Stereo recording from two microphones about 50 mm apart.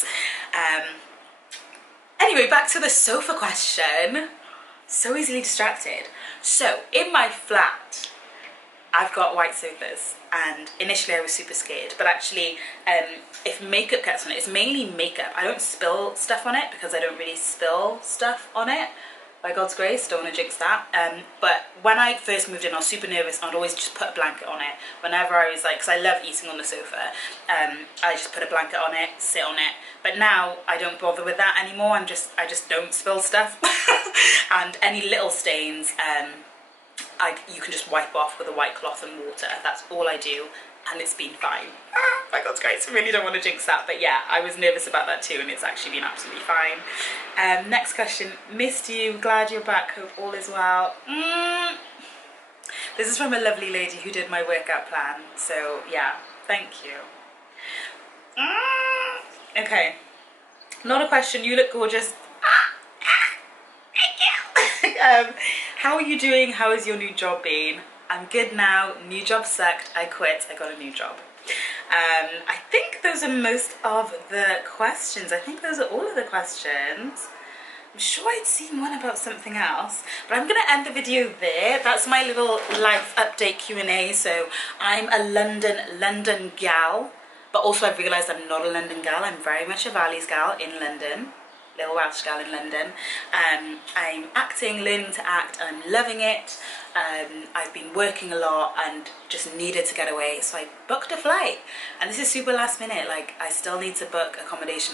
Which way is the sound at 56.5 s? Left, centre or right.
Centre.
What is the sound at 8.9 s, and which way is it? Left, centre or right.
Speech, centre.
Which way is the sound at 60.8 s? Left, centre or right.
Centre.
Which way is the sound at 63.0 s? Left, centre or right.
Centre.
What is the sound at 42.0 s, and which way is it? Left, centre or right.
Speech, centre.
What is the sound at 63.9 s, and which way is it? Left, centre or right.
A woman's voice, centre.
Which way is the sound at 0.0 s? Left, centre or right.
Centre.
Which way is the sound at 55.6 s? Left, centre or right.
Left.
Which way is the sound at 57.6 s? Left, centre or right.
Centre.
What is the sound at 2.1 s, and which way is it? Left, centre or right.
Speech, centre.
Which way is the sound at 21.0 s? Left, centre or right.
Centre.